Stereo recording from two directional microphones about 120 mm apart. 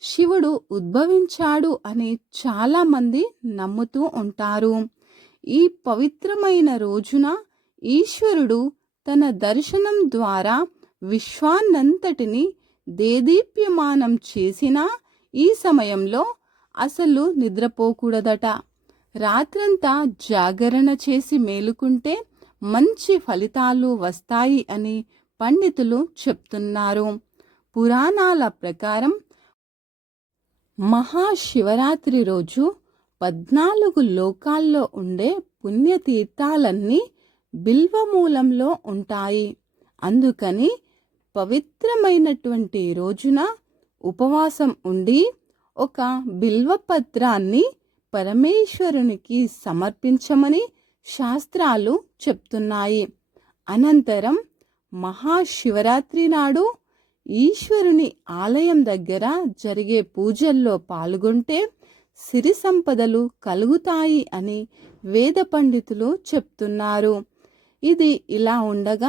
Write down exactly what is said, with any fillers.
శివుడు ఉద్భవించాడు అని చాలామంది నమ్ముతూ ఉంటారు. ఈ పవిత్రమైన రోజున ఈశ్వరుడు తన దర్శనం ద్వారా విశ్వాన్నంతటిని దేదీప్యమానం చేసినా ఈ సమయంలో అసలు నిద్రపోకూడదట. రాత్రంతా జాగరణ చేసి మేలుకుంటే మంచి ఫలితాలు వస్తాయి అని పండితులు చెప్తున్నారు. పురాణాల ప్రకారం మహాశివరాత్రి రోజు పద్నాలుగు లోకాల్లో ఉండే పుణ్యతీర్థాలన్నీ బిల్వమూలంలో ఉంటాయి. అందుకని పవిత్రమైనటువంటి రోజున ఉపవాసం ఉండి ఒక బిల్వపత్రాన్ని పరమేశ్వరునికి సమర్పించమని శాస్త్రాలు చెప్తున్నాయి. అనంతరం మహాశివరాత్రి నాడు ఈశ్వరుని ఆలయం దగ్గర జరిగే పూజల్లో పాల్గొంటే సిరి సంపదలు కలుగుతాయి అని వేద పండితులు చెప్తున్నారు. ఇది ఇలా ఉండగా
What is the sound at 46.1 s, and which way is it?
Speech, 30° right (ahead or behind).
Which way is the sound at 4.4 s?
40° right (ahead or behind).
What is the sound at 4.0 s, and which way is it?
Speech, 25° right (ahead or behind).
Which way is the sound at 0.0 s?
35° right (ahead or behind).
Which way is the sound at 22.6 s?
35° right (ahead or behind).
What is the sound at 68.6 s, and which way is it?
Speech, 20° right (ahead or behind).